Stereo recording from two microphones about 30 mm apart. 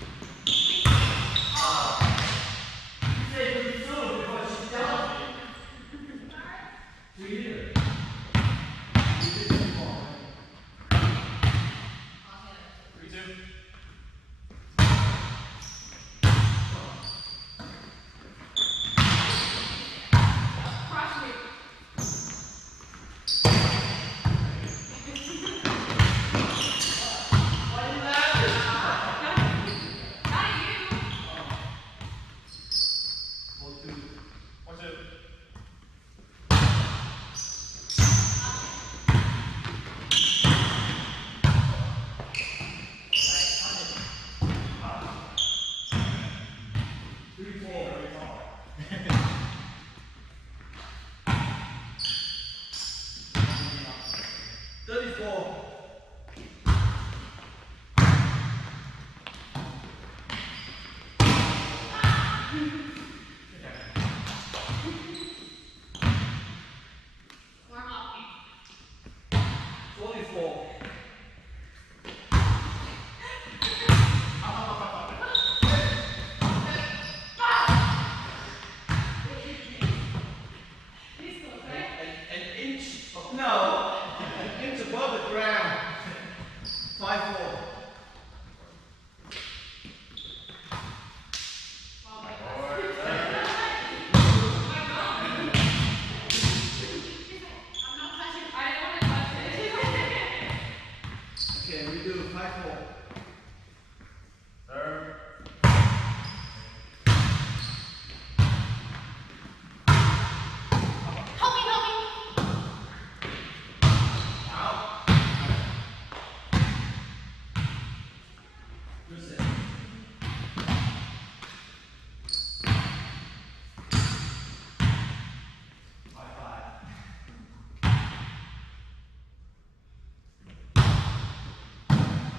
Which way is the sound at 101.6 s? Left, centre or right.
Centre.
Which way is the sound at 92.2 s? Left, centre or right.
Centre.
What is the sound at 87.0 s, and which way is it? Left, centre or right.
Basketball bounce, centre.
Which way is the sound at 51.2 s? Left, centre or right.
Centre.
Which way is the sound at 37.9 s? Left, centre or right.
Centre.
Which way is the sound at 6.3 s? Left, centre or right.
Centre.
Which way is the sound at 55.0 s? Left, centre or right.
Centre.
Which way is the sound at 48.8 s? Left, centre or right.
Centre.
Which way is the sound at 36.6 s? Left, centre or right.
Centre.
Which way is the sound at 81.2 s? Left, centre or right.
Centre.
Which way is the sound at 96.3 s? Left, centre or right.
Centre.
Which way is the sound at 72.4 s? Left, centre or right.
Centre.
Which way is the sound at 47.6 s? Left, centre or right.
Centre.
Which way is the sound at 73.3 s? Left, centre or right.
Centre.